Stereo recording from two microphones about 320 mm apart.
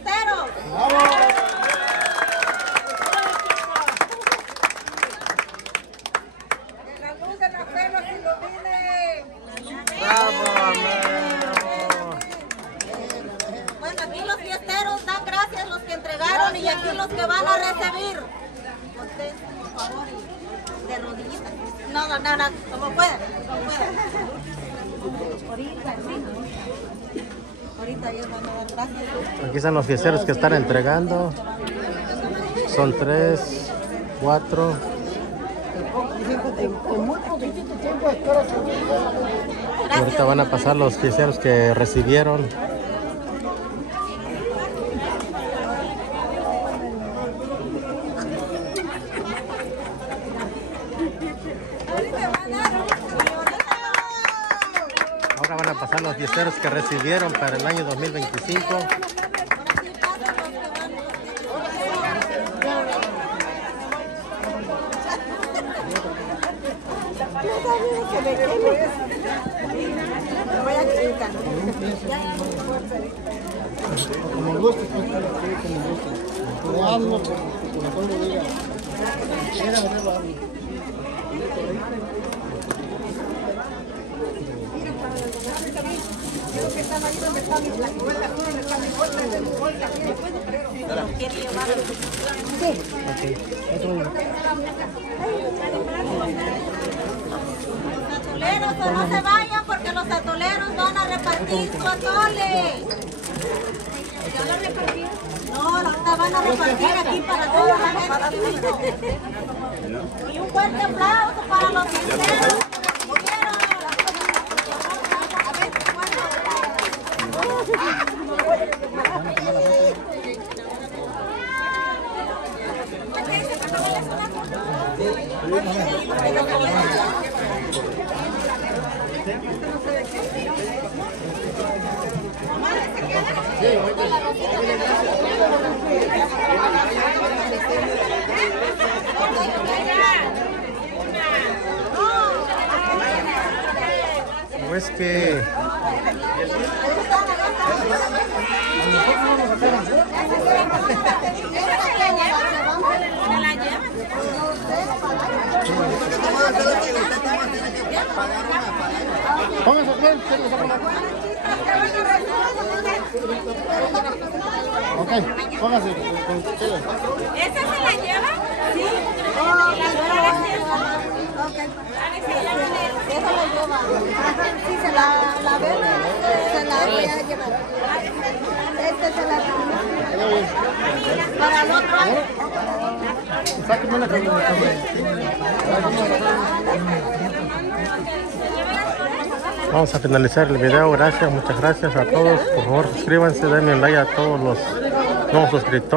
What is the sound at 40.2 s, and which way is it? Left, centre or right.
Speech, centre.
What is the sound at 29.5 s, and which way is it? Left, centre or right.
Speech, centre.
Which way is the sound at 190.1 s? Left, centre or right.
Centre.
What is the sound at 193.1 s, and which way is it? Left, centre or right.
Speech, centre.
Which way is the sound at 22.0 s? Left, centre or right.
Centre.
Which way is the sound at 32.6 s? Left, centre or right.
Centre.